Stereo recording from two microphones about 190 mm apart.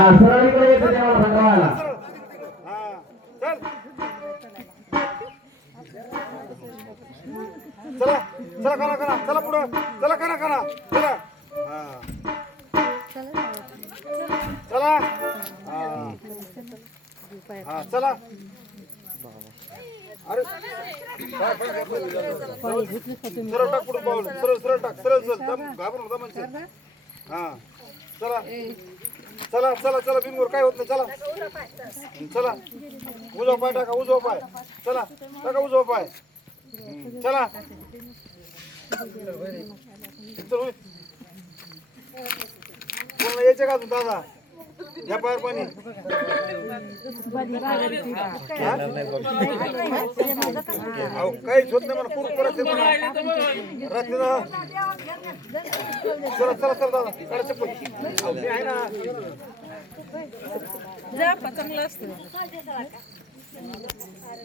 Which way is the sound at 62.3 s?
35° left (ahead or behind).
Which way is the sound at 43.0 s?
55° left (ahead or behind).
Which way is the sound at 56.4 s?
5° right (ahead or behind).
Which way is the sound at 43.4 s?
Centre (ahead or behind).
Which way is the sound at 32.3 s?
Centre (ahead or behind).